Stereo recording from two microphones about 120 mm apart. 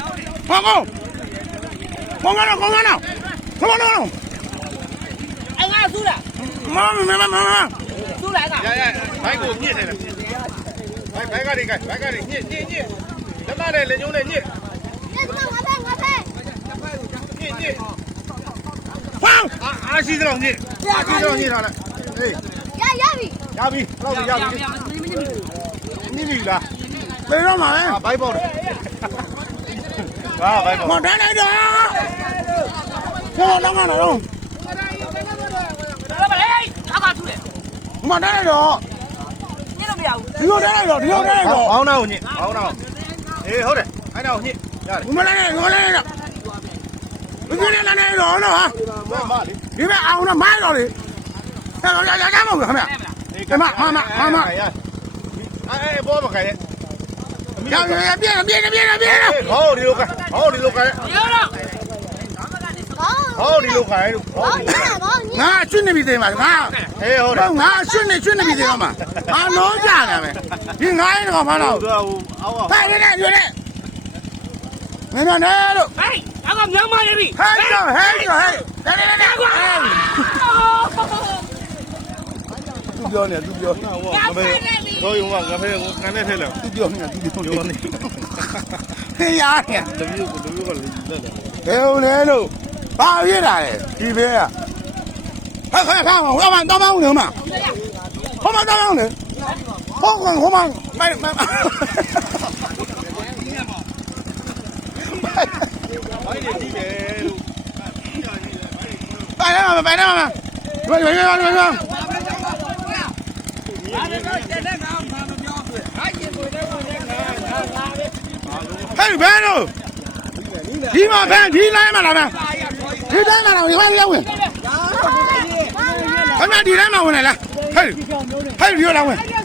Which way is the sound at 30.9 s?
30° left (ahead or behind).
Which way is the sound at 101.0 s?
15° left (ahead or behind).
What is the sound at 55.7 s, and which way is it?
Speech, 15° left (ahead or behind).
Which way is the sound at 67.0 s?
15° left (ahead or behind).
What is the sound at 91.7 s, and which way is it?
Speech, 35° left (ahead or behind).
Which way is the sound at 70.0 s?
Centre (ahead or behind).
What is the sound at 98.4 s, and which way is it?
Speech, 20° left (ahead or behind).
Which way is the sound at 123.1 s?
30° left (ahead or behind).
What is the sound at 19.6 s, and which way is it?
Speech, 5° left (ahead or behind).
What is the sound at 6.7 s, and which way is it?
Speech, 15° left (ahead or behind).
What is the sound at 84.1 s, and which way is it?
Speech, 30° left (ahead or behind).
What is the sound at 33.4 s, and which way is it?
Speech, 40° left (ahead or behind).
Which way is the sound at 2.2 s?
20° left (ahead or behind).